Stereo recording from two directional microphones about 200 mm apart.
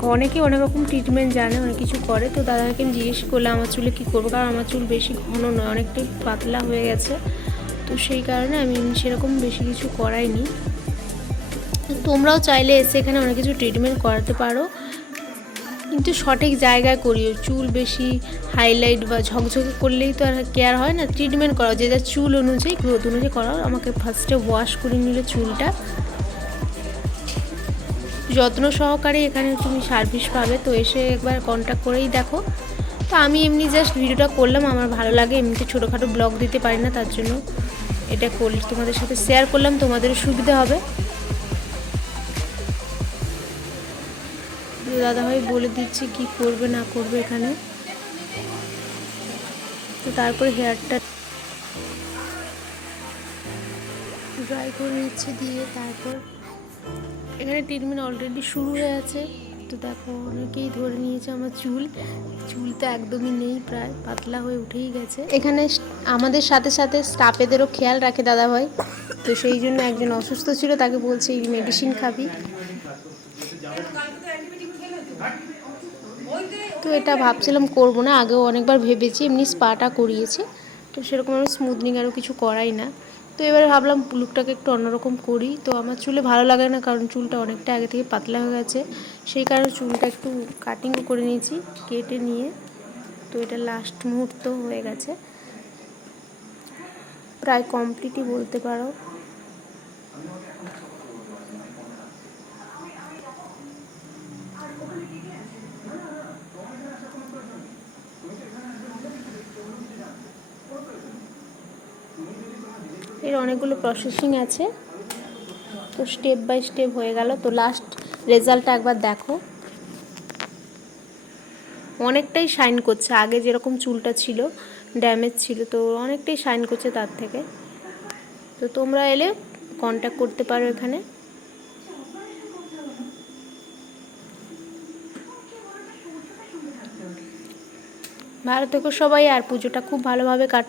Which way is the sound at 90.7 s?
5° left (ahead or behind).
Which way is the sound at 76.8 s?
15° left (ahead or behind).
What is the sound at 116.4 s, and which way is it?
A woman's voice, 10° left (ahead or behind).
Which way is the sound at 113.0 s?
5° left (ahead or behind).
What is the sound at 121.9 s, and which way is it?
A woman's voice, 10° left (ahead or behind).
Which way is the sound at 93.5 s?
10° left (ahead or behind).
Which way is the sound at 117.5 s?
15° left (ahead or behind).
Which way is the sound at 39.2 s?
5° left (ahead or behind).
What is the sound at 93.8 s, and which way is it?
A woman's voice, 5° left (ahead or behind).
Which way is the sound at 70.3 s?
15° left (ahead or behind).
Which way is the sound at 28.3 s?
Centre (ahead or behind).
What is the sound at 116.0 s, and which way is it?
Speech, 25° left (ahead or behind).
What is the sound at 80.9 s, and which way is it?
Speech, 10° left (ahead or behind).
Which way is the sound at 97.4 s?
15° left (ahead or behind).